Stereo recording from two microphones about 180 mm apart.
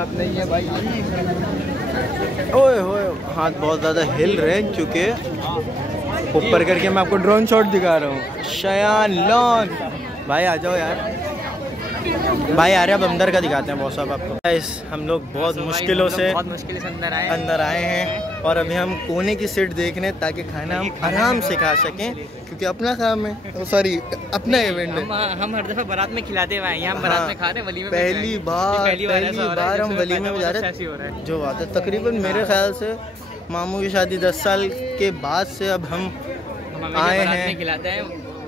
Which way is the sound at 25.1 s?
35° right (ahead or behind).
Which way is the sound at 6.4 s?
Centre (ahead or behind).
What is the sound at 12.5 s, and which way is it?
A man's voice, centre (ahead or behind).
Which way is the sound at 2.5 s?
5° right (ahead or behind).